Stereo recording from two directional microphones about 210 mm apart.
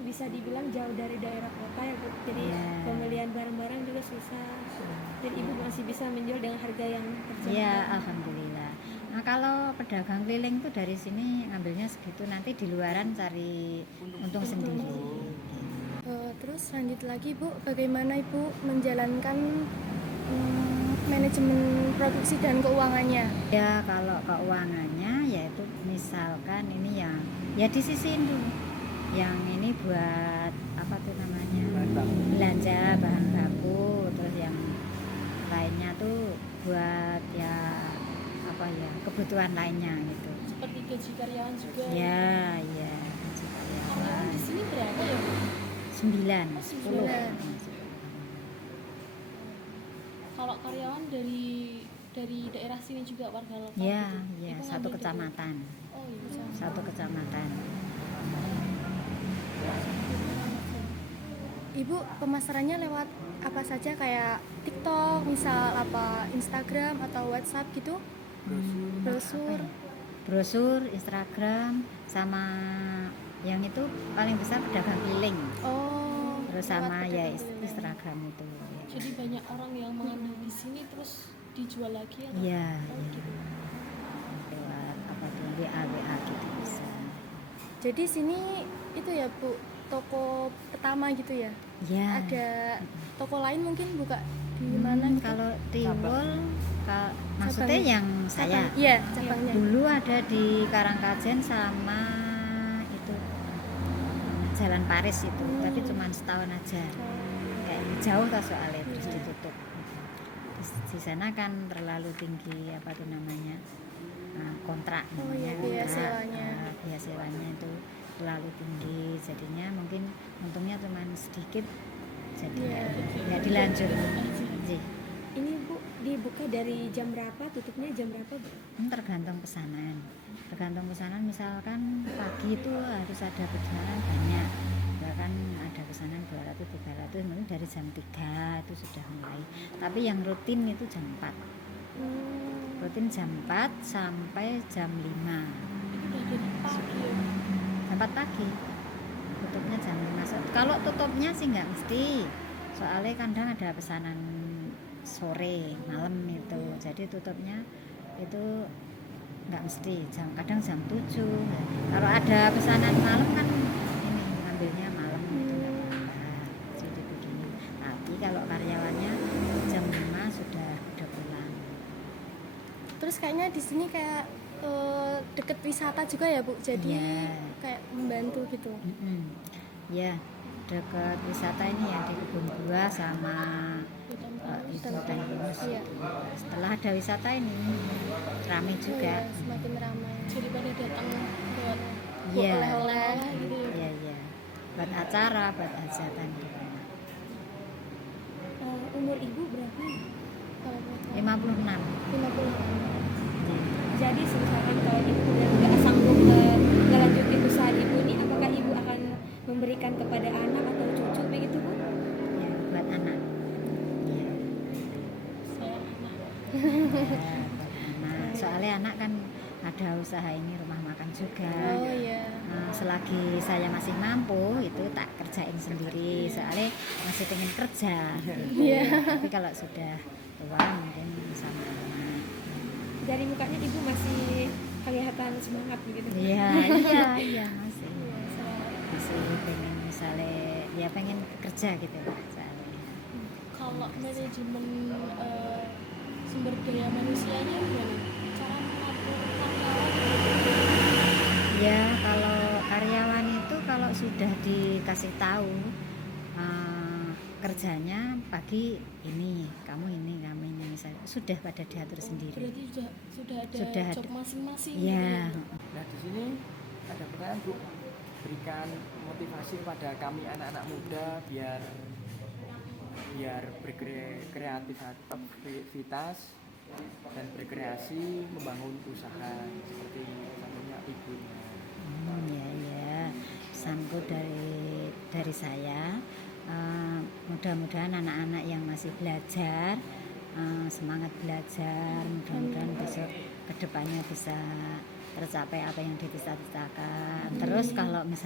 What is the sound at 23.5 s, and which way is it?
Speech, 55° left (ahead or behind).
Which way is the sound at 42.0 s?
55° left (ahead or behind).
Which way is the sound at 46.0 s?
55° left (ahead or behind).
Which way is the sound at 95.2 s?
55° left (ahead or behind).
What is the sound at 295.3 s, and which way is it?
Speech, 55° left (ahead or behind).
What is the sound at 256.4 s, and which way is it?
A woman's voice, 55° left (ahead or behind).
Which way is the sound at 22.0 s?
20° right (ahead or behind).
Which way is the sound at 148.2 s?
60° left (ahead or behind).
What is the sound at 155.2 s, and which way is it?
A woman's voice, 60° left (ahead or behind).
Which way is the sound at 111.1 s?
60° left (ahead or behind).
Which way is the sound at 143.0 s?
55° left (ahead or behind).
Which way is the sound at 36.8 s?
55° left (ahead or behind).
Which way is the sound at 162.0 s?
55° left (ahead or behind).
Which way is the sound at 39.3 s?
55° left (ahead or behind).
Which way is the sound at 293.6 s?
55° left (ahead or behind).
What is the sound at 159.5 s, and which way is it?
A woman's voice, 60° left (ahead or behind).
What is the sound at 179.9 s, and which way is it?
Speech, 55° left (ahead or behind).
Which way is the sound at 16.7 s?
25° right (ahead or behind).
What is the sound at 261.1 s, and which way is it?
A woman's voice, 55° left (ahead or behind).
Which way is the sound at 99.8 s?
60° left (ahead or behind).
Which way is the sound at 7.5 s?
55° left (ahead or behind).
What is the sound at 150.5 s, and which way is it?
A woman's voice, 60° left (ahead or behind).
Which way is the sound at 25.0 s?
55° left (ahead or behind).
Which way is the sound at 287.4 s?
55° left (ahead or behind).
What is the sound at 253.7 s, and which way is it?
Speech, 55° left (ahead or behind).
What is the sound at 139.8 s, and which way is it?
A woman's voice, 60° left (ahead or behind).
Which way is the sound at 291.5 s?
55° left (ahead or behind).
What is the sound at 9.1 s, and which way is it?
A woman's voice, 55° left (ahead or behind).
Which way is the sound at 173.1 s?
15° right (ahead or behind).